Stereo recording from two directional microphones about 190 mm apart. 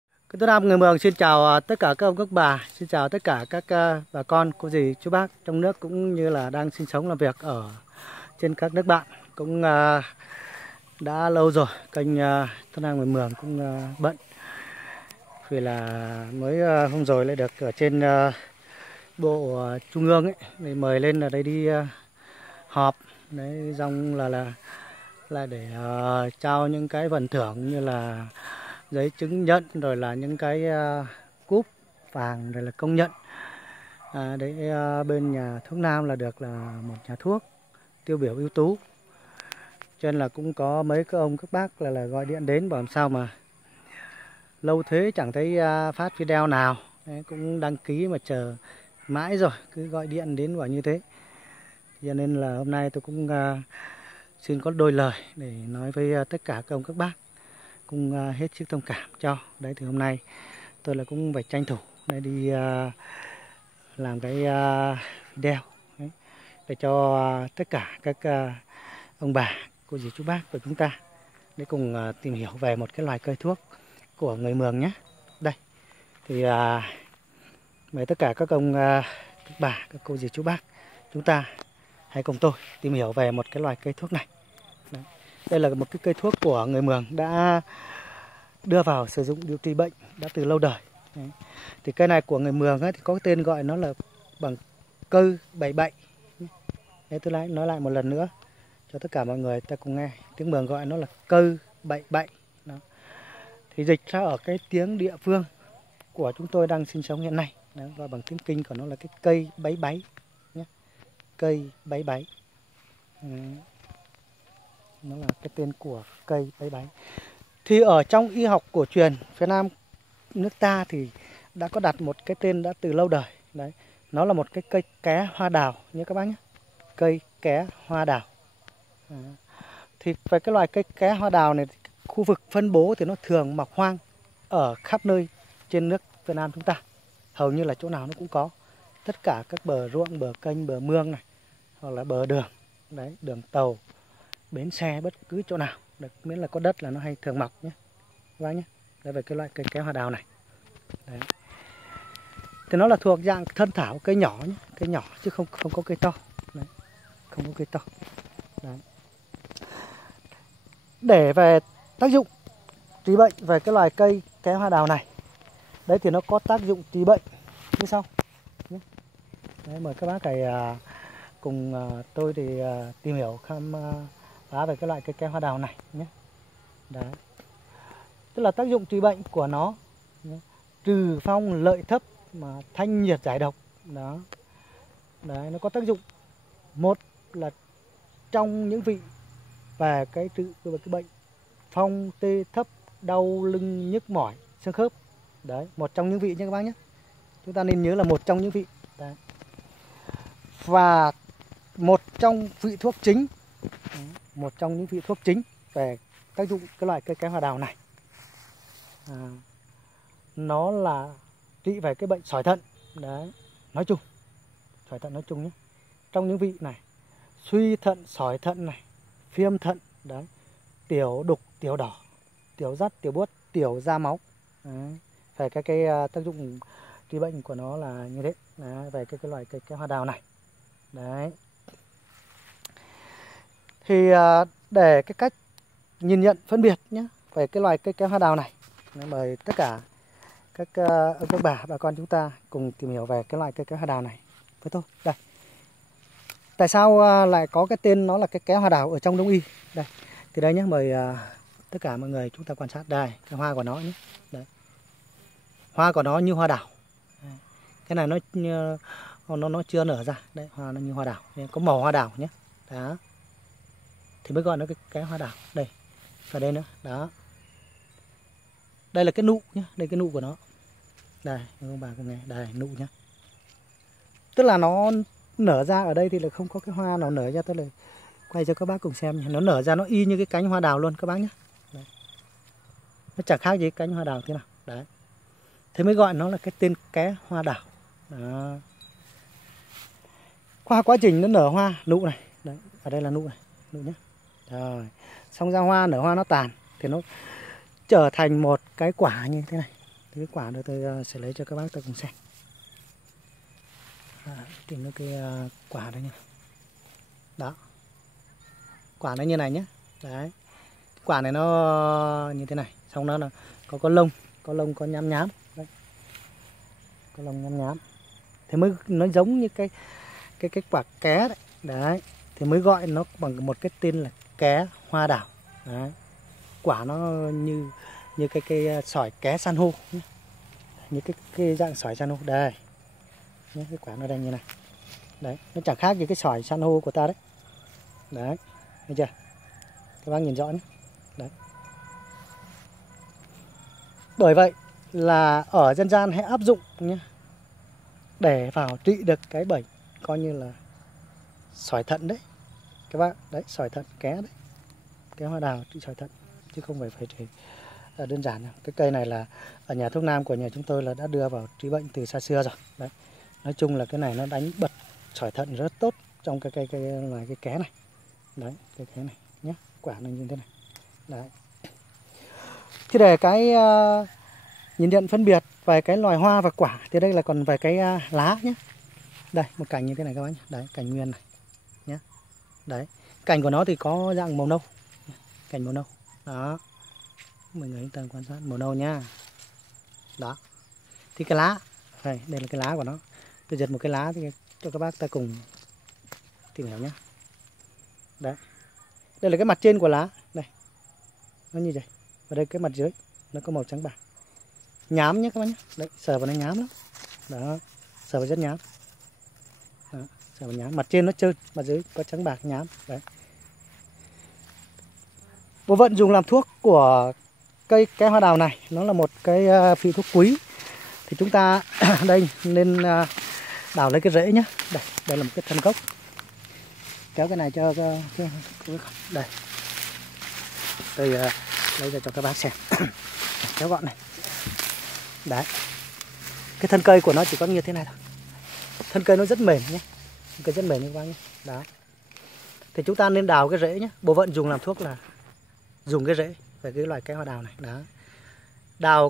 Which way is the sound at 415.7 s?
5° left (ahead or behind).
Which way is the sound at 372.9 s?
10° left (ahead or behind).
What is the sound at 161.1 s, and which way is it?
Speech, 10° right (ahead or behind).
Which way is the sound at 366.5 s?
25° left (ahead or behind).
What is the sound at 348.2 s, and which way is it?
Speech, centre (ahead or behind).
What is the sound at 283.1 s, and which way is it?
Speech, centre (ahead or behind).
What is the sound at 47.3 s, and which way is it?
Speech, centre (ahead or behind).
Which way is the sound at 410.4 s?
5° left (ahead or behind).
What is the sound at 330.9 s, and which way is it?
Speech, 5° left (ahead or behind).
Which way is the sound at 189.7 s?
5° right (ahead or behind).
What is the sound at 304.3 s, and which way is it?
Speech, 25° left (ahead or behind).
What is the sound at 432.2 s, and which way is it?
Speech, 20° left (ahead or behind).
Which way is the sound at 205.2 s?
5° right (ahead or behind).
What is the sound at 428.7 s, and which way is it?
Speech, 5° left (ahead or behind).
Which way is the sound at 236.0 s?
Centre (ahead or behind).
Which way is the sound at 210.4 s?
10° right (ahead or behind).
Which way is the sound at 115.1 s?
10° right (ahead or behind).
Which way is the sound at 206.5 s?
15° right (ahead or behind).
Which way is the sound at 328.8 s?
Centre (ahead or behind).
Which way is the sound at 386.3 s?
Centre (ahead or behind).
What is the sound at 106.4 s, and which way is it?
Speech, 10° right (ahead or behind).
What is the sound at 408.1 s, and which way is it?
Speech, centre (ahead or behind).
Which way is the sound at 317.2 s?
15° right (ahead or behind).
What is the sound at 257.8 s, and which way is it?
Speech, centre (ahead or behind).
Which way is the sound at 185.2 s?
5° right (ahead or behind).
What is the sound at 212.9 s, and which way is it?
Speech, 10° right (ahead or behind).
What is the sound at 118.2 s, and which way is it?
Speech, 5° right (ahead or behind).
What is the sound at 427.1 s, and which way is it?
Speech, 30° left (ahead or behind).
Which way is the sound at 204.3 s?
5° right (ahead or behind).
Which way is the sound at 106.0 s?
10° right (ahead or behind).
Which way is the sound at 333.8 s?
Centre (ahead or behind).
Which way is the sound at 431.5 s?
10° left (ahead or behind).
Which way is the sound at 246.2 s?
10° left (ahead or behind).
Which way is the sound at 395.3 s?
20° left (ahead or behind).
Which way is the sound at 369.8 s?
5° left (ahead or behind).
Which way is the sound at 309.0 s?
Centre (ahead or behind).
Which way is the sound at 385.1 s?
Centre (ahead or behind).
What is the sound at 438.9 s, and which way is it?
Speech, centre (ahead or behind).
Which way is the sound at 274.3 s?
5° left (ahead or behind).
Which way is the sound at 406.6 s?
15° left (ahead or behind).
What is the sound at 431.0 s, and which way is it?
Speech, 5° left (ahead or behind).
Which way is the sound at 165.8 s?
15° right (ahead or behind).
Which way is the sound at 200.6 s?
Centre (ahead or behind).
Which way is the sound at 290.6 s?
5° left (ahead or behind).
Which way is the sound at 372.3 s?
15° left (ahead or behind).